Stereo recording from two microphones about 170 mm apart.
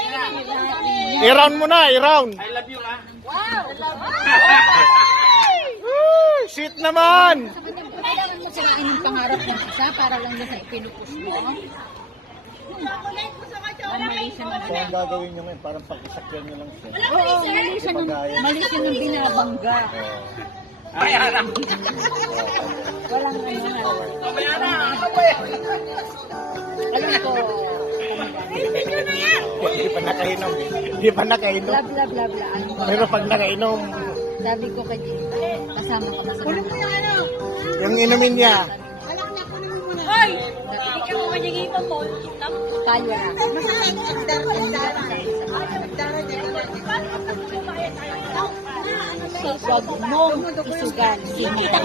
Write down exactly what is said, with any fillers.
I-round mo na, i-round. I love you na. Wow! Woo! Sweet naman! Kailangan mo sila inyong pangarap ng isa para lang na sa ipinupus mo. So, ang gagawin nyo ngayon, parang pag-isakyan nyo lang siya. Oo, mali siya nung binabangga. Kaya na. Walang ano na. Kaya na. Alam ko. Hindi pa nakainom eh. Hindi pa nakainom. Bla bla bla bla. Pero pag nakainom. Sabi ko kay Jita, kasama ko na sa kunin mo yung ano. Yung inumin niya. Alak na, kunin mo muna. Hoy! Ikaw mo kanyang ipang mo. Tayo na. Sa huwag mong isugan.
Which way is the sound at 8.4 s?
55° right (ahead or behind).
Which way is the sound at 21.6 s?
60° left (ahead or behind).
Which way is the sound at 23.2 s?
40° right (ahead or behind).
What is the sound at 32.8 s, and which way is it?
Speech, 15° right (ahead or behind).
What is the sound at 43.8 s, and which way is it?
Speech, 75° left (ahead or behind).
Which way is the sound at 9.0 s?
60° right (ahead or behind).